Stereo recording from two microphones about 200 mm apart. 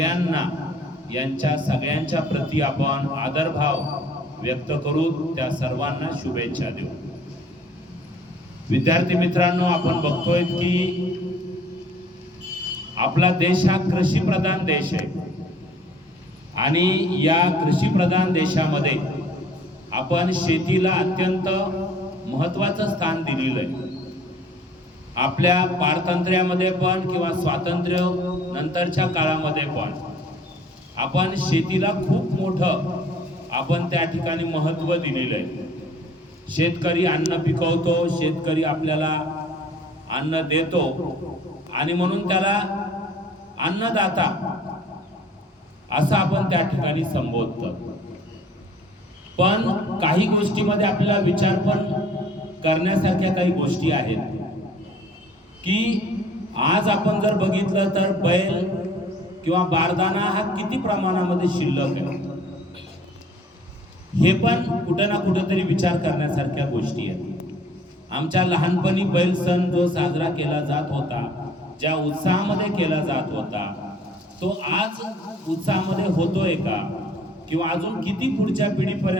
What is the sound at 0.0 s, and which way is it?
A man's voice, 20° right (ahead or behind).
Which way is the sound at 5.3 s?
20° right (ahead or behind).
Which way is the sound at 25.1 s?
20° right (ahead or behind).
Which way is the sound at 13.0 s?
20° right (ahead or behind).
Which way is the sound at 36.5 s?
20° right (ahead or behind).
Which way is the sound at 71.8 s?
25° right (ahead or behind).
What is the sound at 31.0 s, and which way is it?
A man's voice, 25° right (ahead or behind).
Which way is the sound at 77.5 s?
20° right (ahead or behind).